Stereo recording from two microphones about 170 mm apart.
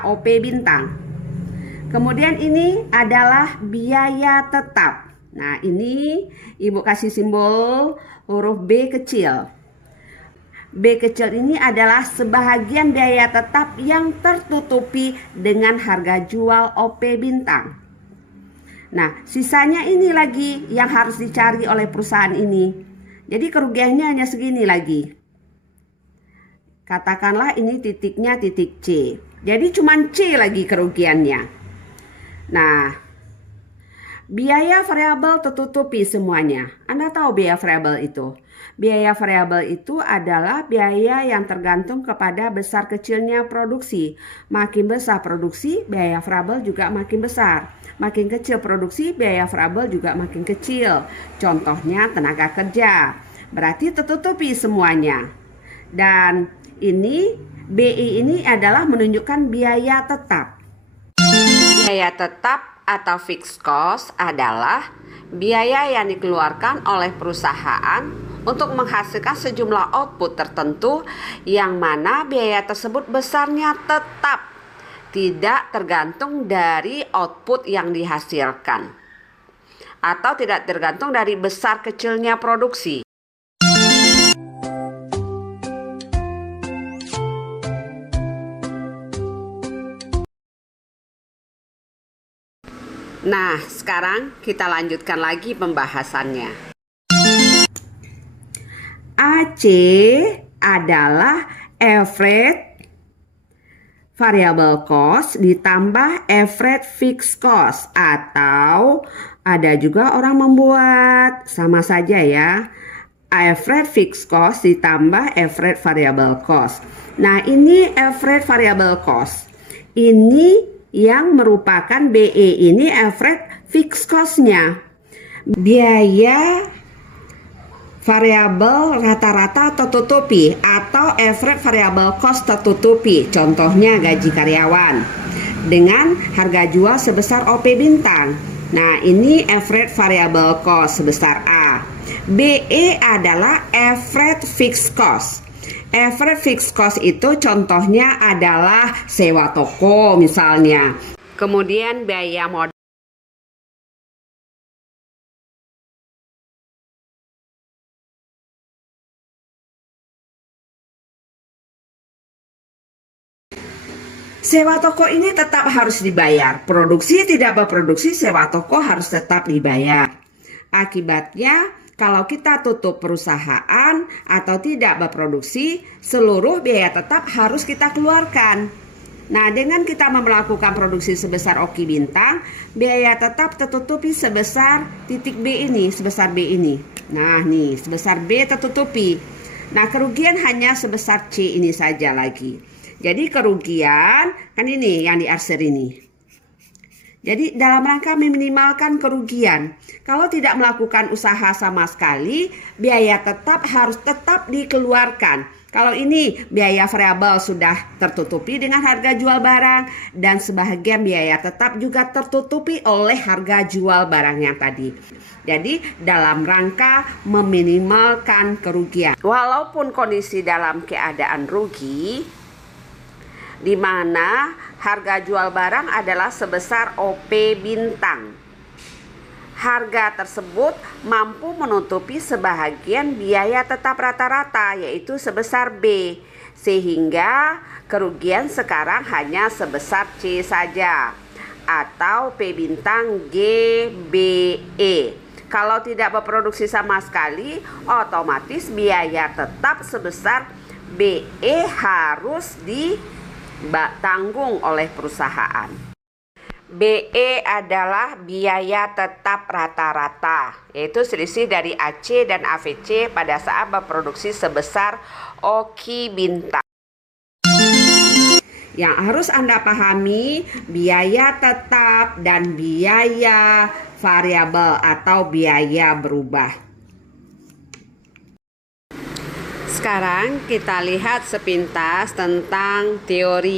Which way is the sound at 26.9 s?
60° left (ahead or behind).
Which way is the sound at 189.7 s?
55° left (ahead or behind).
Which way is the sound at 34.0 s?
65° left (ahead or behind).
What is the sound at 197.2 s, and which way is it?
Speech, 60° left (ahead or behind).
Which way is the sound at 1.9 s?
60° left (ahead or behind).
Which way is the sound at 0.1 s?
55° left (ahead or behind).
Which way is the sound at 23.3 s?
60° left (ahead or behind).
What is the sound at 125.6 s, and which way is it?
A woman's voice, 55° left (ahead or behind).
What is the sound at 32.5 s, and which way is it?
A woman's voice, 60° left (ahead or behind).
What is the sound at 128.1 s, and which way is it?
A woman's voice, 50° left (ahead or behind).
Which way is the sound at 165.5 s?
55° left (ahead or behind).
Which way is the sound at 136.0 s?
45° left (ahead or behind).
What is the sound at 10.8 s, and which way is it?
A woman's voice, 65° left (ahead or behind).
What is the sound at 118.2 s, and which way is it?
A woman's voice, 65° left (ahead or behind).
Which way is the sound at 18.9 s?
60° left (ahead or behind).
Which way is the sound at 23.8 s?
60° left (ahead or behind).